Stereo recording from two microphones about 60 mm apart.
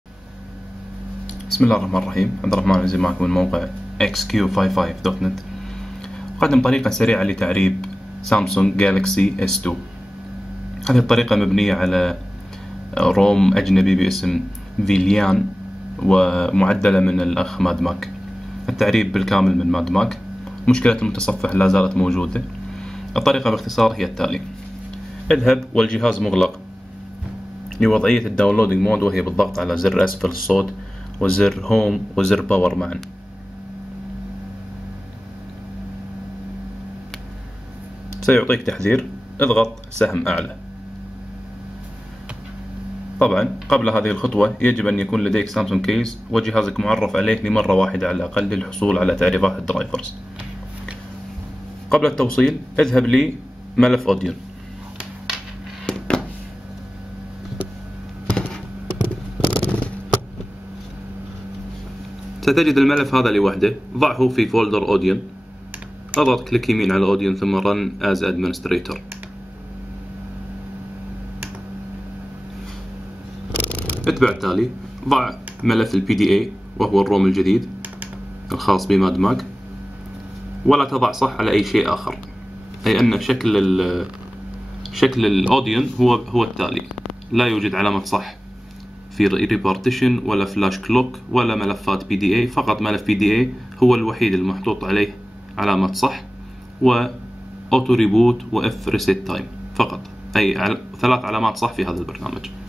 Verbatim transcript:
بسم الله الرحمن الرحيم. عبد الرحمن العزيز معكم من موقع إكس كيو خمسة وخمسين دوت نت. أقدم طريقة سريعة لتعريب سامسونج جالكسي إس اثنين. هذه الطريقة مبنية على روم أجنبي باسم فيليان ومعدلة من الأخ ماد ماك. التعريب بالكامل من ماد ماك. مشكلة المتصفح لا زالت موجودة. الطريقة باختصار هي التالي: اذهب والجهاز مغلق لوضعية الداونلودينج مود، وهي بالضغط على زر أسفل الصوت وزر هوم وزر باور معا. سيعطيك تحذير: اضغط سهم أعلى. طبعا قبل هذه الخطوة يجب أن يكون لديك سامسونج كيس وجهازك معرف عليه لمرة واحدة على الأقل للحصول على تعريفات الدرايفرز. قبل التوصيل اذهب لملف أوديون. ستجد الملف هذا لوحده، ضعه في فولدر أوديون. اضغط كليك يمين على أوديون ثم رن as administrator. اتبع التالي: ضع ملف ال بي دي إيه وهو الروم الجديد الخاص بماد ماك، ولا تضع صح على أي شيء آخر، أي أن شكل ال شكل الأوديون هو هو التالي: لا يوجد علامة صح في ريبارتيشن ولا فلاش كلوك ولا ملفات بي دي إيه، فقط ملف بي دي إيه هو الوحيد المحطوط عليه علامة صح، و أوتو ريبوت و اف ريسيت تايم فقط، أي ثلاث علامات صح في هذا البرنامج.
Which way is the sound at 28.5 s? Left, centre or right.
Left.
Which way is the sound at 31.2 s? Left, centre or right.
Centre.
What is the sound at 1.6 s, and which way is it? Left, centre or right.
Speech, centre.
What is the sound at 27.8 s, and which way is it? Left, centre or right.
Speech, centre.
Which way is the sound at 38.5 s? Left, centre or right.
Centre.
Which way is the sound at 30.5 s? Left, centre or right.
Centre.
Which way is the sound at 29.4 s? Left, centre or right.
Centre.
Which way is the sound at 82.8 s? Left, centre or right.
Centre.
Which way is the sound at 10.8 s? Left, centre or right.
Centre.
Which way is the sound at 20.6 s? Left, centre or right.
Centre.